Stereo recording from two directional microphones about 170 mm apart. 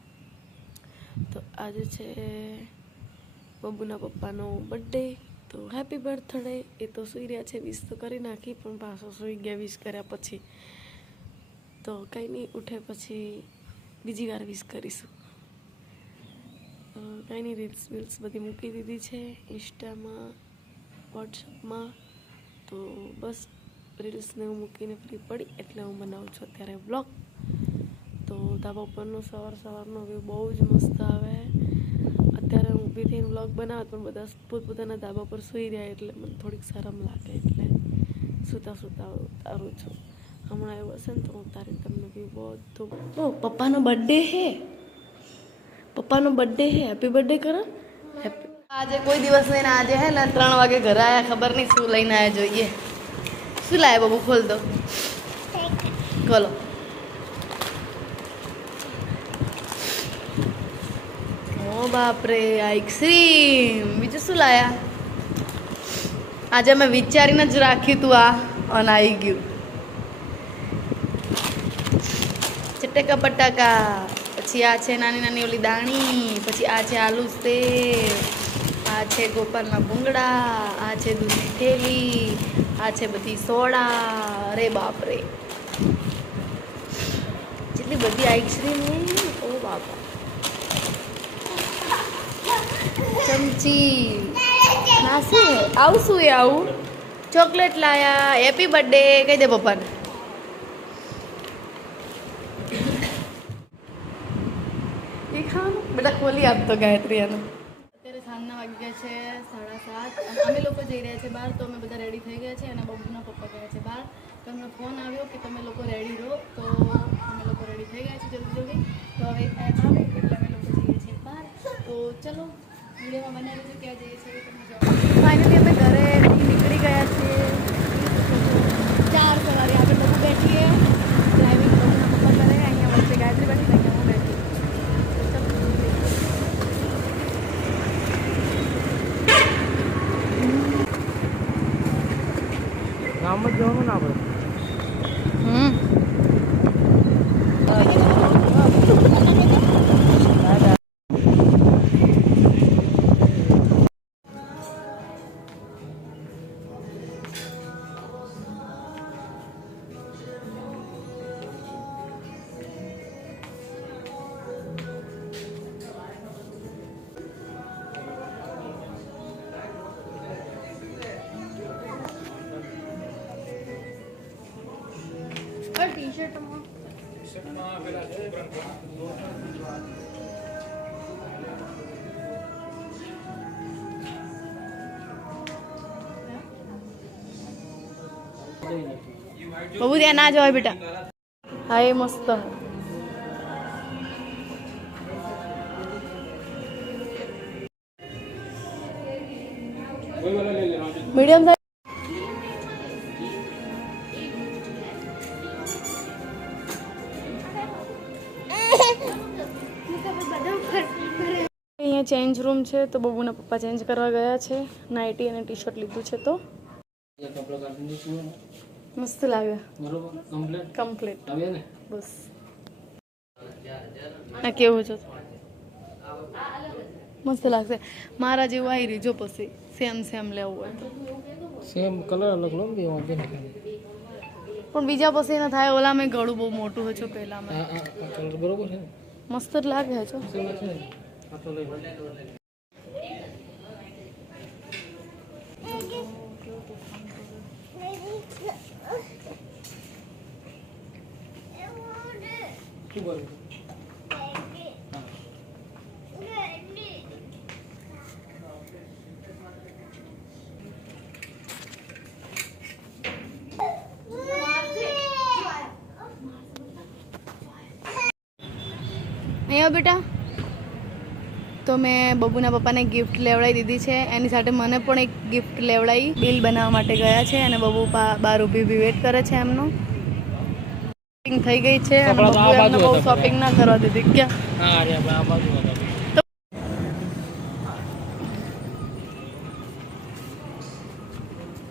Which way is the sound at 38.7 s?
Centre (ahead or behind).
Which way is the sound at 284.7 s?
45° left (ahead or behind).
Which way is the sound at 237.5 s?
75° left (ahead or behind).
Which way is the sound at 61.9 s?
Centre (ahead or behind).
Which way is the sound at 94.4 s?
65° left (ahead or behind).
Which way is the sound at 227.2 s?
40° left (ahead or behind).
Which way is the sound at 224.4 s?
5° left (ahead or behind).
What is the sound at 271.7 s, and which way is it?
Speech, 30° right (ahead or behind).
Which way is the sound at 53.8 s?
Centre (ahead or behind).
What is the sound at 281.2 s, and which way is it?
Speech, centre (ahead or behind).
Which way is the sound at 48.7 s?
5° left (ahead or behind).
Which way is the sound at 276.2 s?
10° right (ahead or behind).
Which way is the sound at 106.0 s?
15° left (ahead or behind).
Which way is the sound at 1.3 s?
5° left (ahead or behind).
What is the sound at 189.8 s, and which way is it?
A man's voice, centre (ahead or behind).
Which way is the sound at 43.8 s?
40° left (ahead or behind).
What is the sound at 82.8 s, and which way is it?
A woman's voice, centre (ahead or behind).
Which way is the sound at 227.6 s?
15° left (ahead or behind).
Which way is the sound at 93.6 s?
20° left (ahead or behind).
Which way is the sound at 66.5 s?
10° left (ahead or behind).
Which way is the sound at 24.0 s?
Centre (ahead or behind).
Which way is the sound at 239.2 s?
5° left (ahead or behind).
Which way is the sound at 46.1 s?
35° left (ahead or behind).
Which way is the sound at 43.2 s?
15° left (ahead or behind).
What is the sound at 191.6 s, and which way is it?
A woman's voice, 20° left (ahead or behind).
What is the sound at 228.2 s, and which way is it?
A woman's voice, 10° right (ahead or behind).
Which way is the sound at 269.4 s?
25° right (ahead or behind).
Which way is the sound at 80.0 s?
Centre (ahead or behind).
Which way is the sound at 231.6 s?
55° left (ahead or behind).